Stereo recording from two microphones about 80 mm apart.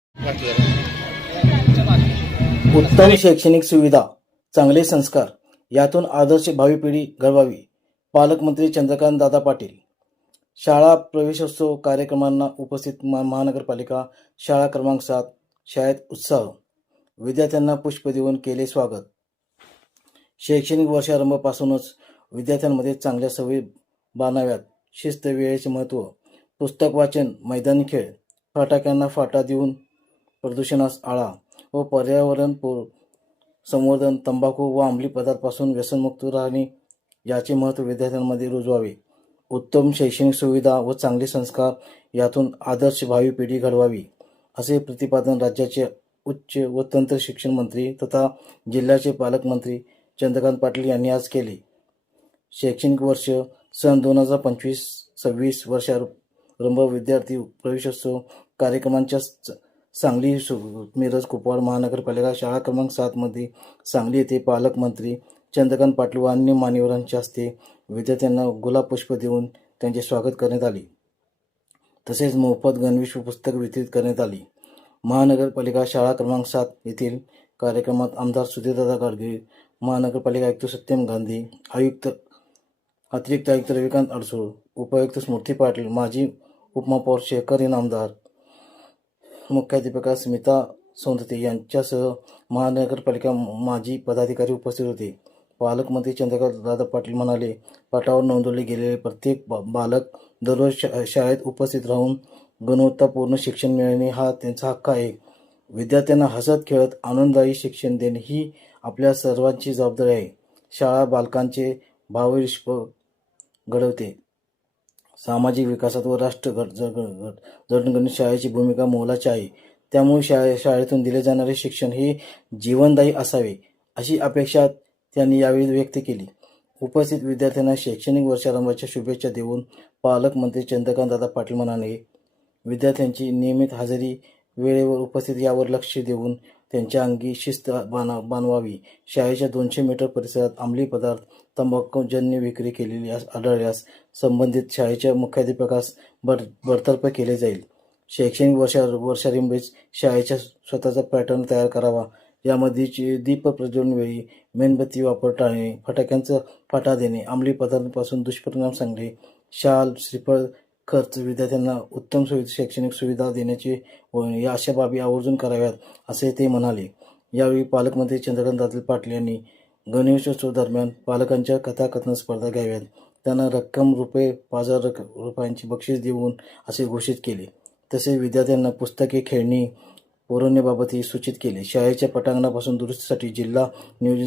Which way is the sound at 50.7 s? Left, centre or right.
Centre.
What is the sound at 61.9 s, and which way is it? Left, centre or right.
Speech, centre.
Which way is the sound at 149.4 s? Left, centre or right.
Centre.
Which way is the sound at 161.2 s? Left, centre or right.
Centre.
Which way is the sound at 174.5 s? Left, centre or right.
Centre.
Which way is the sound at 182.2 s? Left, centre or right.
Centre.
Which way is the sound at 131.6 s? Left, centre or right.
Centre.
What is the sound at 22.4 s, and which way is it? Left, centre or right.
Speech, centre.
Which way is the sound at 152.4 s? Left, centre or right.
Centre.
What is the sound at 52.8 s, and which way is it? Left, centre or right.
Speech, centre.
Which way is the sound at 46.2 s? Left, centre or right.
Centre.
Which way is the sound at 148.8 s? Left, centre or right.
Centre.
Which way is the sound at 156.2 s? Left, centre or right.
Centre.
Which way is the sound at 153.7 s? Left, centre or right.
Centre.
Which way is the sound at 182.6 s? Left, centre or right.
Centre.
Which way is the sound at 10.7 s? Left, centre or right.
Centre.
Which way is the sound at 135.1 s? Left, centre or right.
Centre.